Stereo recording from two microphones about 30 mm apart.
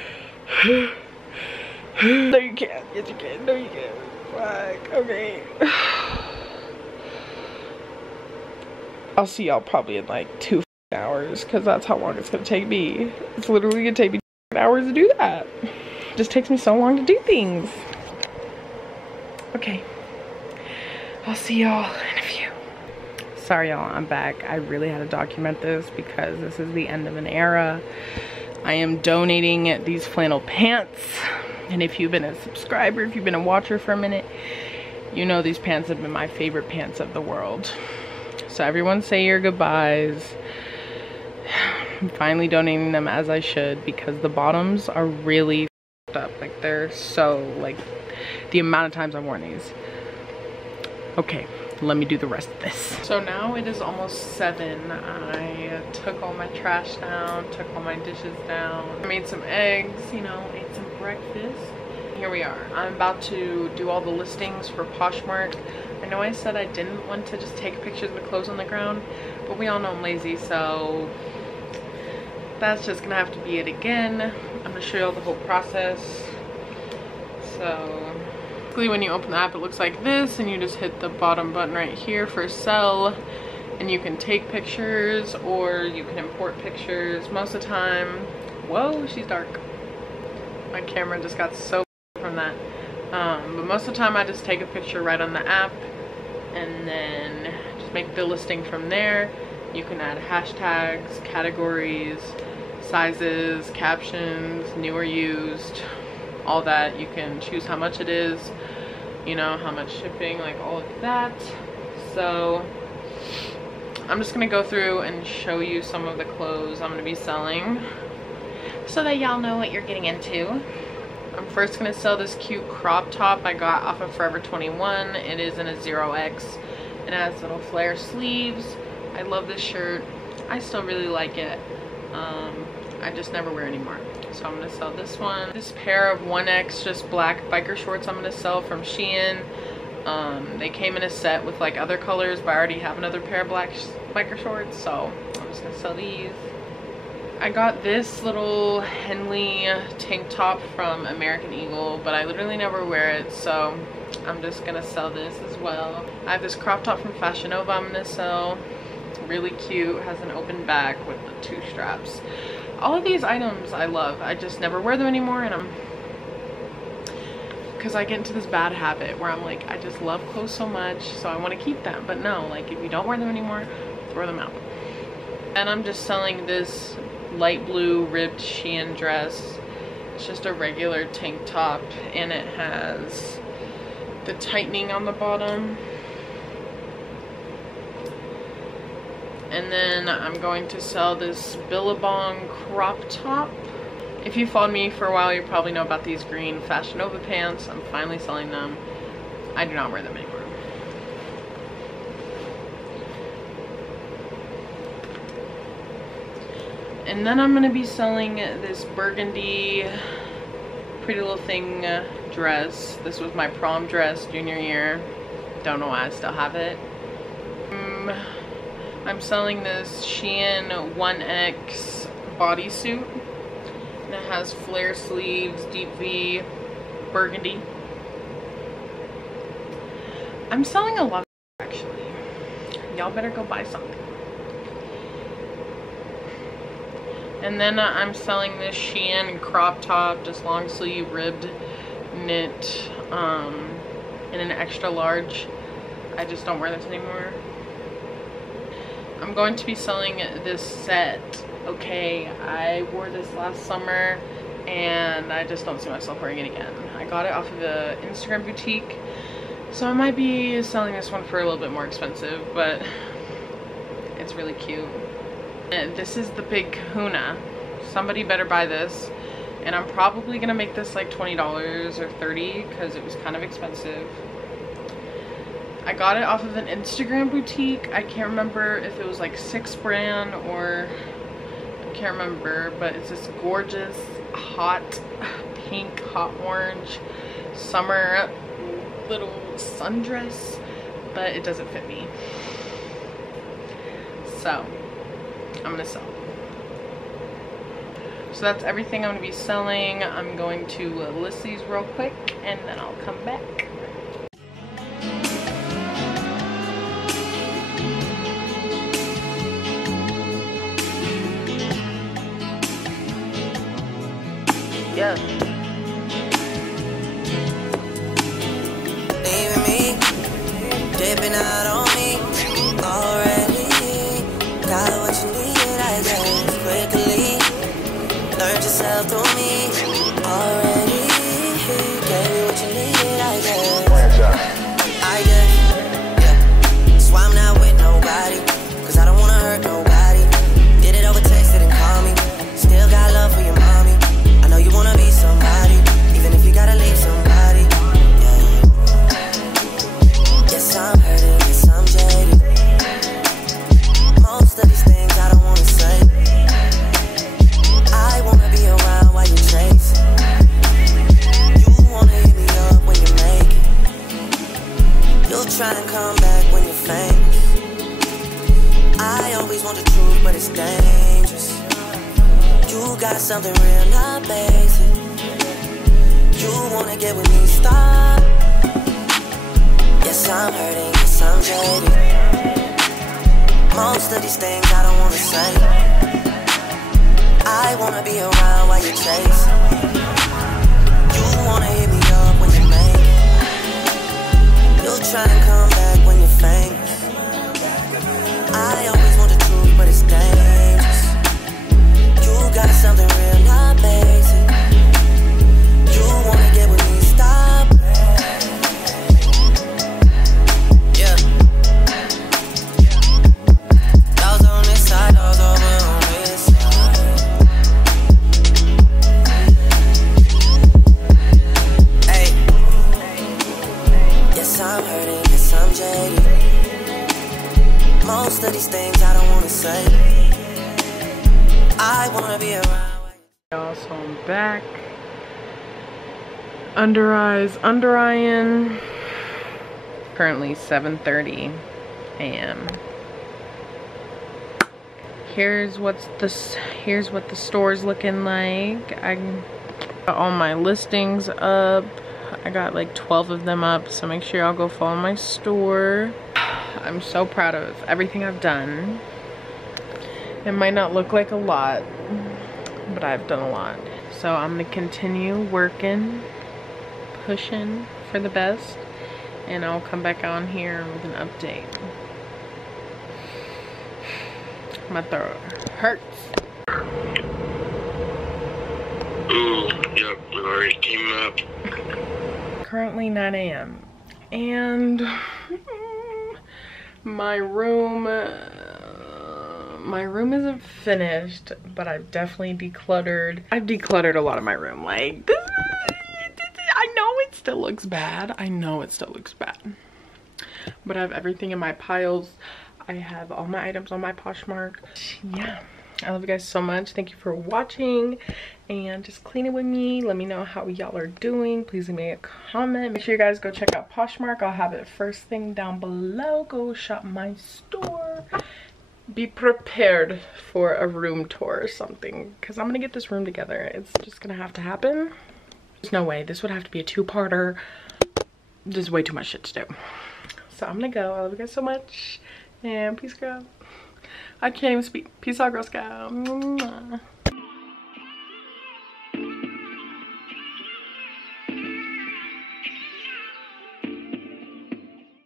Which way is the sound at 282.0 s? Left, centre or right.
Centre.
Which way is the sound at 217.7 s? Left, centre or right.
Centre.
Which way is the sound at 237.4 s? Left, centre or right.
Centre.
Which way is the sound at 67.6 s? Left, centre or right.
Centre.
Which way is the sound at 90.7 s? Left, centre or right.
Centre.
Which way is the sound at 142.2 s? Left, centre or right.
Centre.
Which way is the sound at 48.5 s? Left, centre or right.
Centre.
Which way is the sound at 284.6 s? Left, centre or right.
Centre.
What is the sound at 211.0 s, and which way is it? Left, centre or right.
A woman's voice, centre.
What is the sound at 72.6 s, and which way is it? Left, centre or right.
Speech, left.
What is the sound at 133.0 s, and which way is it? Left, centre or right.
Speech, centre.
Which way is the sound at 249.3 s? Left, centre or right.
Centre.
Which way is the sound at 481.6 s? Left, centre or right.
Centre.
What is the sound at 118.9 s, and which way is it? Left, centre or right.
Speech, centre.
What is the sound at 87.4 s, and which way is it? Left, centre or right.
Speech, centre.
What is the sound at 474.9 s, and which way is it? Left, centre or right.
Speech, centre.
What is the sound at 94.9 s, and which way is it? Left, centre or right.
Speech, centre.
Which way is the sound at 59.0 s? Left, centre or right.
Centre.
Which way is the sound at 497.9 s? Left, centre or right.
Right.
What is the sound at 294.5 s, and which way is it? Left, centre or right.
A woman's voice, centre.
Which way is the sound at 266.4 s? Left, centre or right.
Centre.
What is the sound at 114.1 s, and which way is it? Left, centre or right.
Speech, centre.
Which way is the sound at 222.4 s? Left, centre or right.
Left.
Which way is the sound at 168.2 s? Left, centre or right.
Left.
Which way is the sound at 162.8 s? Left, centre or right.
Centre.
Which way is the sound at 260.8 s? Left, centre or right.
Centre.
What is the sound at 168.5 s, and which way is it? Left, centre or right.
Speech, centre.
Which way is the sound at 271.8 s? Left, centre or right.
Centre.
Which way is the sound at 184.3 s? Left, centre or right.
Centre.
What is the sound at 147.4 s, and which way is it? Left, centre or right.
A man's voice, centre.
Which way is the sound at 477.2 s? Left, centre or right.
Centre.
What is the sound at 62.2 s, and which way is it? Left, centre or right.
Speech, centre.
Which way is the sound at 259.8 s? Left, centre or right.
Centre.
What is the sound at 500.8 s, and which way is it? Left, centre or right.
Speech, centre.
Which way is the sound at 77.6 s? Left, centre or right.
Centre.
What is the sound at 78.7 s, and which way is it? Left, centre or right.
A woman's voice, left.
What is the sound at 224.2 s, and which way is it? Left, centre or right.
Speech, left.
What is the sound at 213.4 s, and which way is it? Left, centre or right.
Speech, centre.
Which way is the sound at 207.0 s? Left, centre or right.
Centre.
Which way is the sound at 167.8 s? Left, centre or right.
Centre.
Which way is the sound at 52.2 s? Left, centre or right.
Centre.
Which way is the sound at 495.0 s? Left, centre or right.
Right.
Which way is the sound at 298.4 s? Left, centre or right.
Centre.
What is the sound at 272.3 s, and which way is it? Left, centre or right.
Speech, centre.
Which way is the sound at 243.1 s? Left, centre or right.
Centre.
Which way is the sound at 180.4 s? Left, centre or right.
Centre.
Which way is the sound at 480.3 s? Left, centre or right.
Left.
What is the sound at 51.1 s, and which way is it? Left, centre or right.
A man's voice, centre.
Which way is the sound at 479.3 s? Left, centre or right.
Centre.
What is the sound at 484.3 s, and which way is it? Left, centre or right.
Humming, centre.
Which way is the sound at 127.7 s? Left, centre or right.
Centre.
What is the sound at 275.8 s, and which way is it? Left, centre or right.
Speech, centre.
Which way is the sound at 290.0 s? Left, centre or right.
Centre.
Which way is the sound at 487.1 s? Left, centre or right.
Centre.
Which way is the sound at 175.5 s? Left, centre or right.
Centre.